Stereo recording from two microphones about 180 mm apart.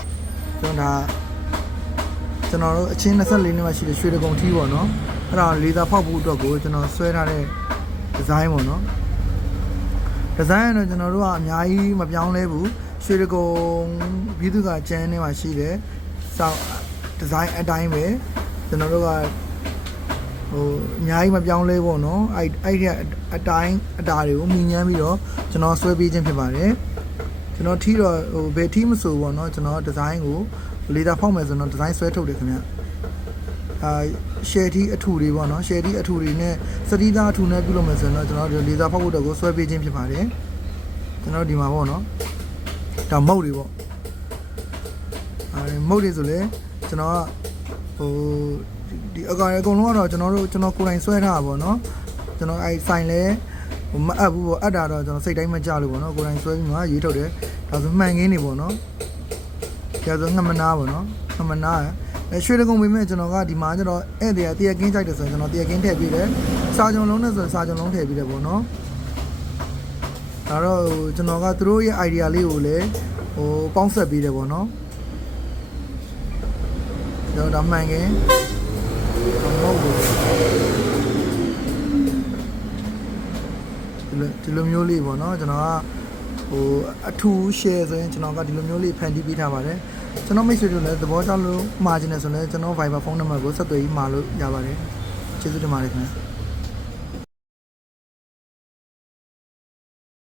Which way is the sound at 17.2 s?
Centre (ahead or behind).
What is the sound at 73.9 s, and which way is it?
A man's voice, 5° right (ahead or behind).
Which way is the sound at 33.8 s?
5° right (ahead or behind).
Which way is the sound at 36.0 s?
20° right (ahead or behind).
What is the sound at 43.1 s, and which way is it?
Speech, 20° right (ahead or behind).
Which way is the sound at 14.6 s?
Centre (ahead or behind).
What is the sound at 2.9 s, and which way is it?
Speech, 20° right (ahead or behind).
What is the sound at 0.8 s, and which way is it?
Speech, centre (ahead or behind).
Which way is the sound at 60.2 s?
Centre (ahead or behind).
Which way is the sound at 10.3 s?
5° right (ahead or behind).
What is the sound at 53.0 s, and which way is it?
Speech, 25° right (ahead or behind).